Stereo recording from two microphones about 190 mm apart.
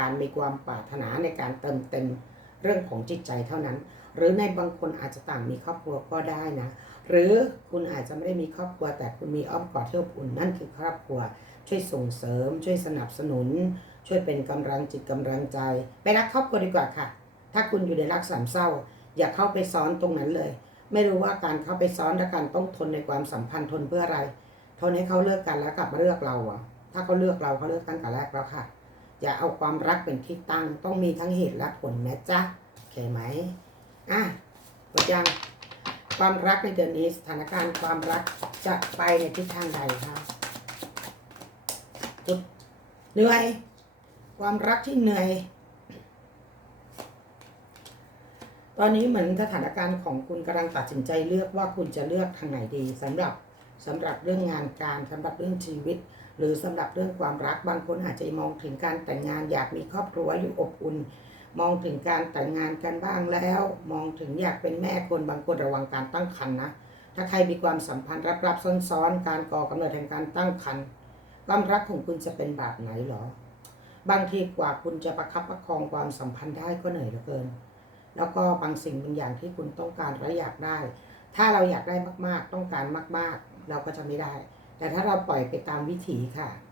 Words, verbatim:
การมีความปรารถนาในการเติมเต็มเรื่องของจิตใจเท่านั้นหรือในบางคนอาจจะต่างมีครอบครัวก็ได้นะหรือคุณอาจจะไม่ได้มีครอบครัวแต่คุณมีอ้อมกอดที่อบอุ่นนั่นคือครอบครัวช่วยส่งเสริมช่วยสนับสนุนช่วยเป็นกำลังจิตกำลังใจไปรักครอบครัวดีกว่าค่ะถ้าคุณอยู่ในรักสามเศร้าอย่าเข้าไปซ้อนตรงนั้นเลยไม่รู้ว่าการเข้าไปซ้อนและการต้องทนในความสัมพันธ์ทนเพื่ออะไรทนให้เขาเลิกกันแล้วกลับมาเลือกเราอ่ะถ้าเขาเลือกเราเขาเลือกกันแต่แรกแล้วค่ะอย่าเอาความรักเป็นที่ตั้งต้องมีทั้งเหตุและผลนะจ๊ะโอเคไหมอ่ะหมดยังความรักในเดือนนี้สถานการณ์ความรักจะไปในทิศทางใดคะจุดเหนื่อยความรักที่เหนื่อยตอนนี้เหมือนสถานการณ์ของคุณกำลังตัดสินใจเลือกว่าคุณจะเลือกทางไหนดีสำหรับสำหรับเรื่องงานการสำหรับเรื่องชีวิตหรือสำหรับเรื่องความรักบางคนอาจจะมองถึงการแต่งงานอยากมีครอบครัวอยู่อบอุ่นมองถึงการแต่งงานกันบ้างแล้วมองถึงอยากเป็นแม่คนบางคนระวังการตั้งครรภ์นะถ้าใครมีความสัมพันธ์ลับๆซ้อนๆการก่อกำเนิดแห่งการตั้งครรภ์ความรักของคุณจะเป็นแบบไหนหรอบางทีกว่าคุณจะประคับประคองความสัมพันธ์ได้ก็เหนื่อยเหลือเกินแล้วก็บางสิ่งบางอย่างที่คุณต้องการและอยากได้ถ้าเราอยากได้มากๆต้องการมากๆเราก็จะไม่ได้แต่ถ้าเราปล่อยไปตามวิถีค่ะ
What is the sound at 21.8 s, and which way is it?
Speech, 40° right (ahead or behind).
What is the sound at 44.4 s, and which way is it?
Speech, 40° right (ahead or behind).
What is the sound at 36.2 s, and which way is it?
Speech, 40° right (ahead or behind).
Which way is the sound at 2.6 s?
40° right (ahead or behind).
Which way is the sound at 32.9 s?
40° right (ahead or behind).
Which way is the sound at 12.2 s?
30° right (ahead or behind).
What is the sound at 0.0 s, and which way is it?
Speech, 40° right (ahead or behind).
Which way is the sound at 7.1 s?
40° right (ahead or behind).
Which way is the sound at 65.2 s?
35° right (ahead or behind).